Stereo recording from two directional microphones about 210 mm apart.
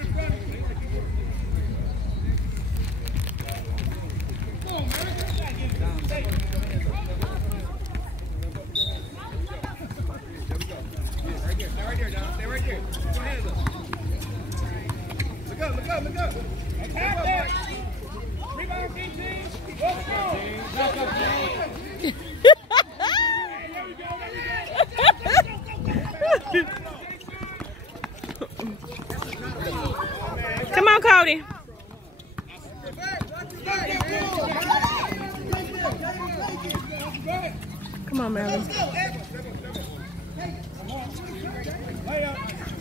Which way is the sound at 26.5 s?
5° right (ahead or behind).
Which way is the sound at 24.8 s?
25° left (ahead or behind).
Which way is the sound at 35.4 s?
20° left (ahead or behind).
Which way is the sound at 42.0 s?
20° right (ahead or behind).